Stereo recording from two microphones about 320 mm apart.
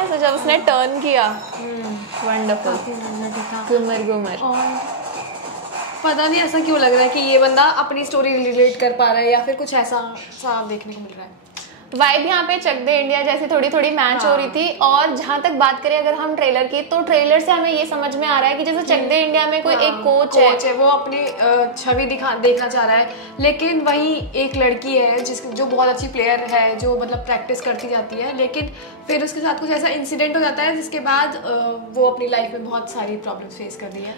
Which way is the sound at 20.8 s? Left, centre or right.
Left.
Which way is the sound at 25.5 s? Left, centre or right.
Left.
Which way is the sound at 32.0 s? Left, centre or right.
Left.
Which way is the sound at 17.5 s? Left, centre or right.
Right.